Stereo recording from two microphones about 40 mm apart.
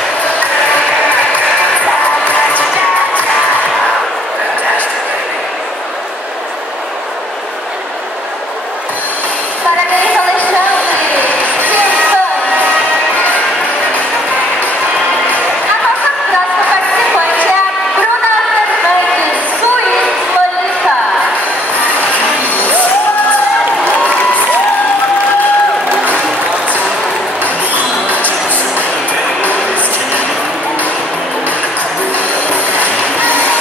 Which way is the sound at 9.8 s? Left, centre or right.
Left.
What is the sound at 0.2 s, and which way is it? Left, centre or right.
Music, left.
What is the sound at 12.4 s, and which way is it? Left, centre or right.
Music, left.